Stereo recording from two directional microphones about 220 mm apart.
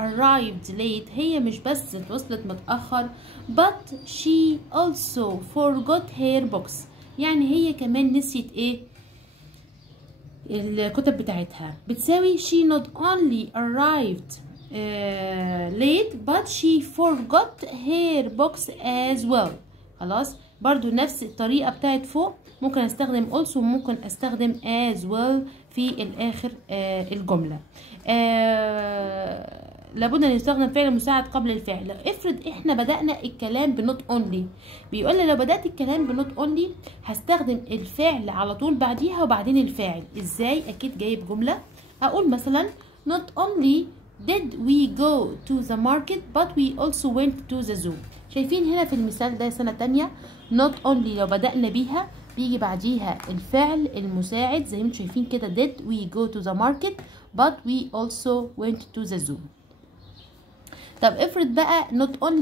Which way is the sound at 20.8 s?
25° right (ahead or behind).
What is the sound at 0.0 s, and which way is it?
A woman's voice, 30° right (ahead or behind).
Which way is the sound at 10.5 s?
25° right (ahead or behind).